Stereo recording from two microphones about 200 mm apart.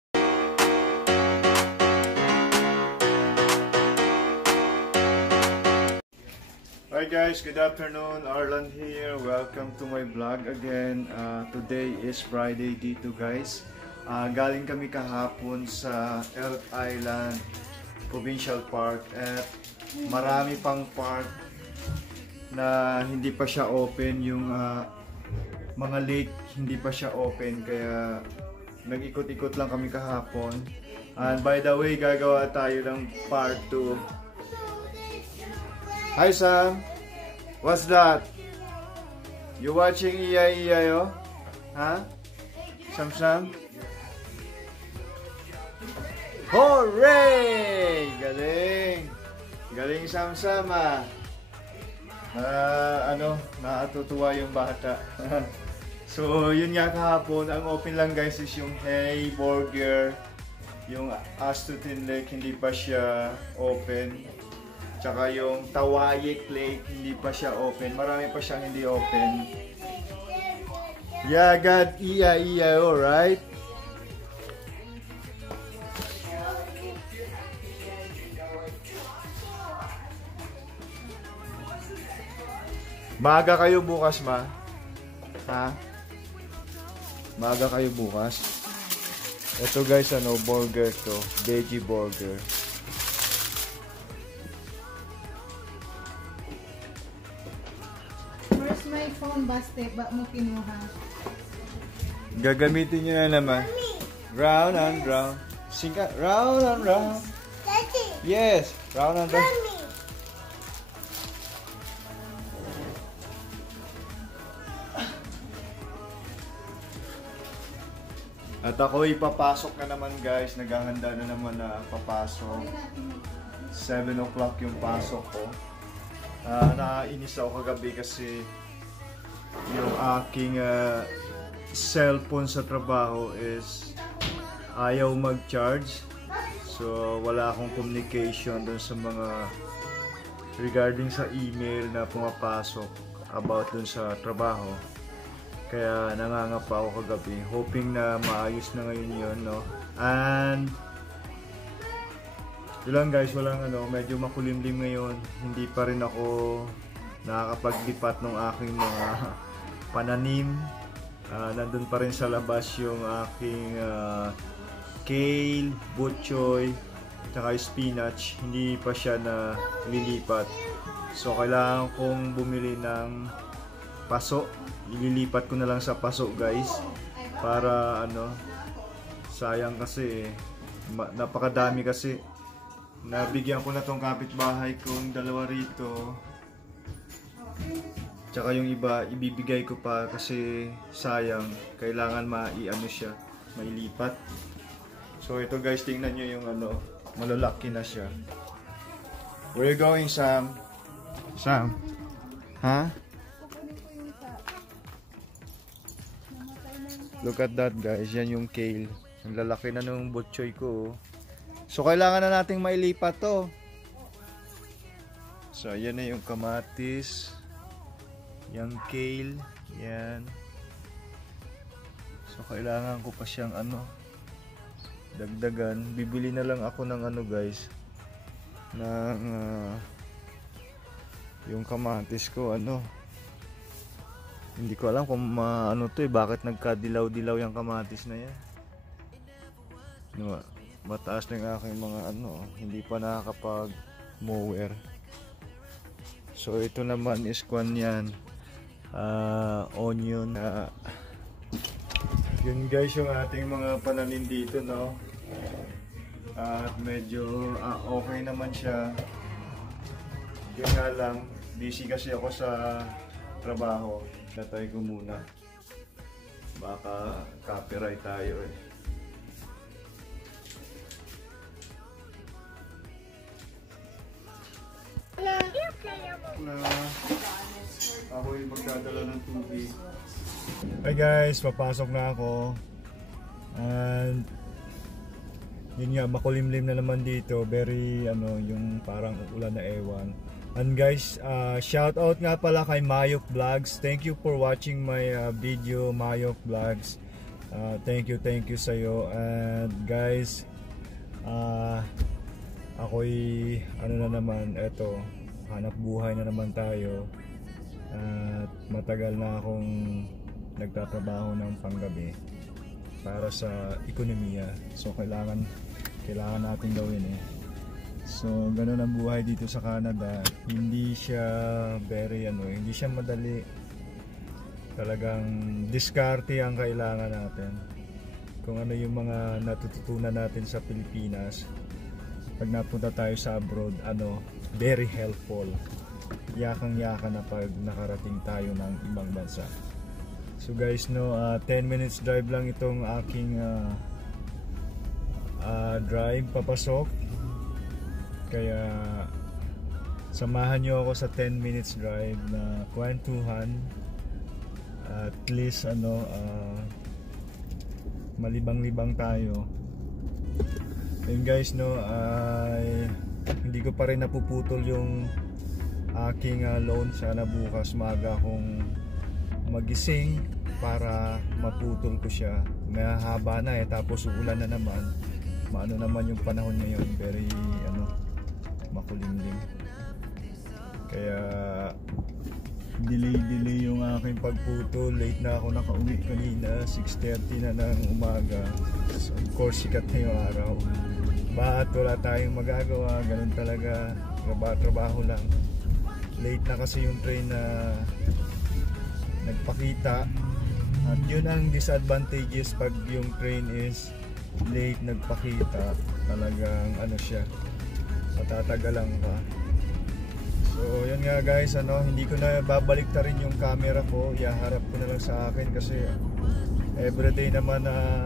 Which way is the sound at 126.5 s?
Centre (ahead or behind).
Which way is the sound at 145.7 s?
Centre (ahead or behind).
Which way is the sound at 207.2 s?
Centre (ahead or behind).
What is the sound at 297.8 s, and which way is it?
Speech, 15° left (ahead or behind).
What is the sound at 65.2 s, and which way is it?
Speech, 5° right (ahead or behind).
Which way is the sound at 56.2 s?
5° right (ahead or behind).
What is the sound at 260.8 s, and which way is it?
Speech, centre (ahead or behind).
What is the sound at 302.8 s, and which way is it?
Speech, centre (ahead or behind).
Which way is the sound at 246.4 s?
10° left (ahead or behind).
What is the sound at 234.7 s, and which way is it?
Speech, 10° left (ahead or behind).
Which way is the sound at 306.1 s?
Centre (ahead or behind).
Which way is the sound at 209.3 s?
5° right (ahead or behind).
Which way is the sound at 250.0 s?
15° left (ahead or behind).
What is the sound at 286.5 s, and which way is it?
Speech, 15° left (ahead or behind).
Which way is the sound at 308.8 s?
15° left (ahead or behind).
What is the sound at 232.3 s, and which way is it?
Speech, 10° left (ahead or behind).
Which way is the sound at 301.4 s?
15° left (ahead or behind).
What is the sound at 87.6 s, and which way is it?
Speech, 25° left (ahead or behind).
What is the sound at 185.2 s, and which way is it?
Speech, centre (ahead or behind).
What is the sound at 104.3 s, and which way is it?
Music, 10° left (ahead or behind).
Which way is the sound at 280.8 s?
15° left (ahead or behind).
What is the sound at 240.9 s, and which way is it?
Speech, 5° left (ahead or behind).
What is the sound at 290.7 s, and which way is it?
Speech, 10° left (ahead or behind).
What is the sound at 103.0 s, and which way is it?
Speech, 15° right (ahead or behind).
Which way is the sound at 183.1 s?
Centre (ahead or behind).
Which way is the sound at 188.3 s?
Centre (ahead or behind).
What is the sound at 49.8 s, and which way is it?
Speech, 5° right (ahead or behind).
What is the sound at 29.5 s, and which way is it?
Speech, centre (ahead or behind).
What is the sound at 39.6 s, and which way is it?
Speech, 5° left (ahead or behind).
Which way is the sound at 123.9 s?
Centre (ahead or behind).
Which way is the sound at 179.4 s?
Centre (ahead or behind).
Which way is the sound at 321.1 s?
10° left (ahead or behind).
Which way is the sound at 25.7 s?
Centre (ahead or behind).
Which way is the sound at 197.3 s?
Centre (ahead or behind).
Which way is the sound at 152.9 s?
5° right (ahead or behind).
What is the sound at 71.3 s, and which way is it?
Speech, 15° left (ahead or behind).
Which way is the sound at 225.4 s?
5° right (ahead or behind).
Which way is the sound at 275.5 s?
5° right (ahead or behind).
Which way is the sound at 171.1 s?
Centre (ahead or behind).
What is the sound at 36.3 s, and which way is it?
Speech, 15° left (ahead or behind).